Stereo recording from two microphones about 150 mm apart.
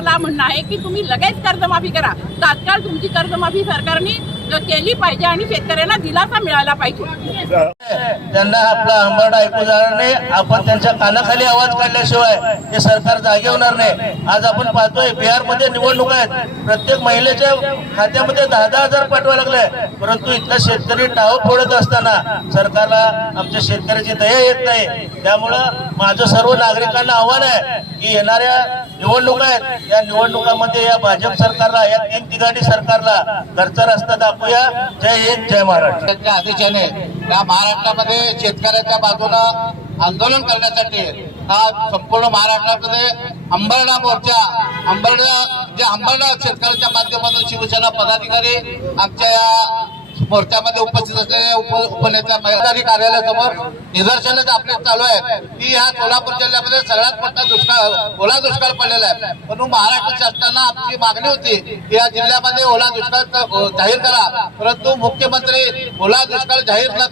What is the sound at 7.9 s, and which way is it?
A man's voice, 30° right (ahead or behind).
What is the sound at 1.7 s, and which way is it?
Speech, 5° right (ahead or behind).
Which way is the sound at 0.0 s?
5° right (ahead or behind).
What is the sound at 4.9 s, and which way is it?
Speech, 5° right (ahead or behind).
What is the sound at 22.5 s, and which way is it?
A man's voice, 35° right (ahead or behind).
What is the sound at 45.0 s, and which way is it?
A man's voice, 35° right (ahead or behind).